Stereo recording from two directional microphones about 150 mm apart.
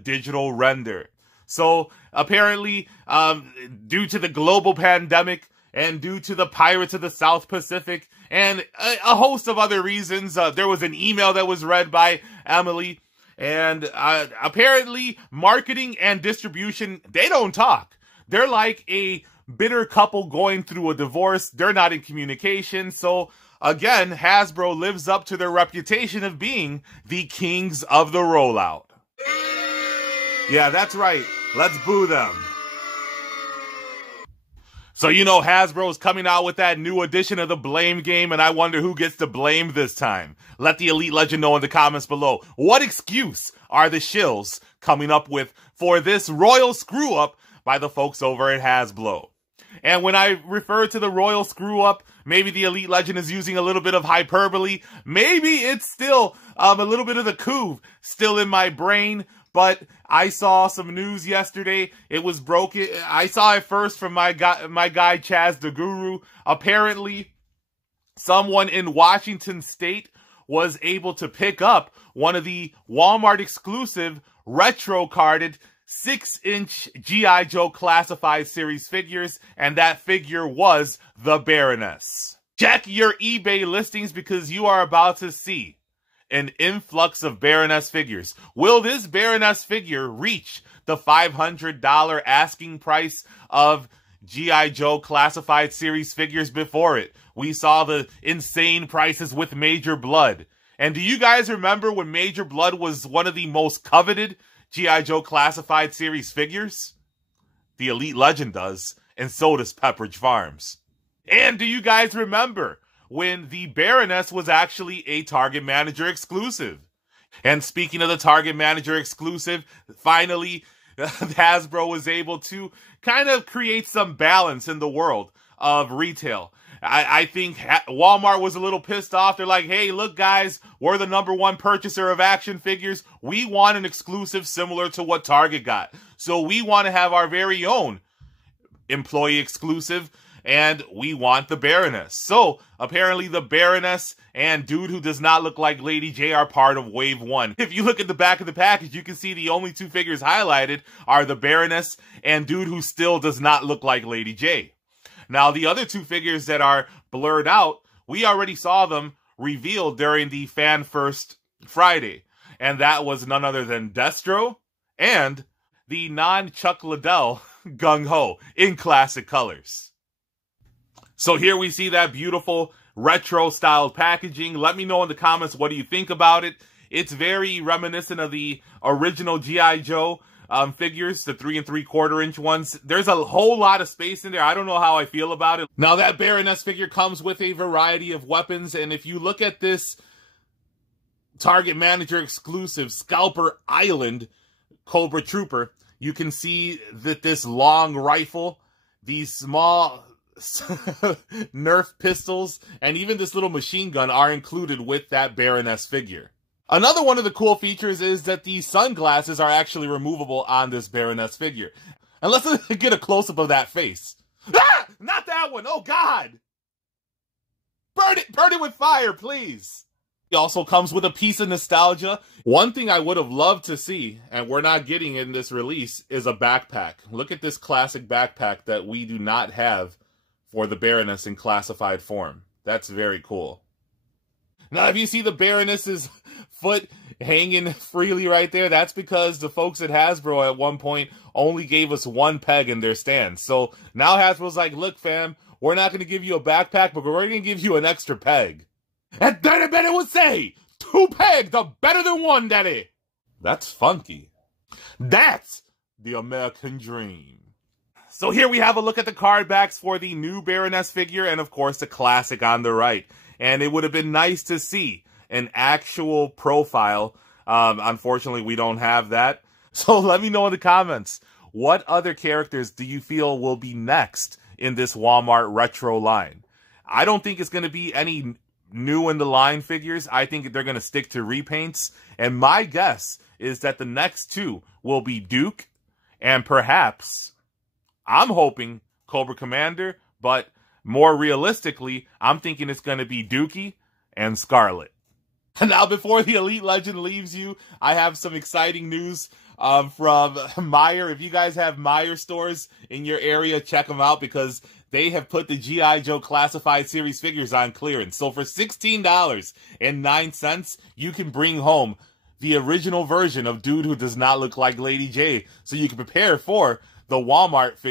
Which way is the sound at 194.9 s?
30° left (ahead or behind).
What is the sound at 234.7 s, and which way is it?
Speech, 30° left (ahead or behind).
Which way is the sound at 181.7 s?
10° left (ahead or behind).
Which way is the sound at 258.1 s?
15° left (ahead or behind).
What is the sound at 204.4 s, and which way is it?
Speech, 30° left (ahead or behind).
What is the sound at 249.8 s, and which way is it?
Speech, 30° left (ahead or behind).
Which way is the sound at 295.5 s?
35° left (ahead or behind).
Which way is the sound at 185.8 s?
35° left (ahead or behind).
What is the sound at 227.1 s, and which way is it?
Speech, 30° left (ahead or behind).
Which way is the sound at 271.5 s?
20° left (ahead or behind).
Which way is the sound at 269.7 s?
30° left (ahead or behind).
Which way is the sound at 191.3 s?
30° left (ahead or behind).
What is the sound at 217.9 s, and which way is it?
Speech, 35° left (ahead or behind).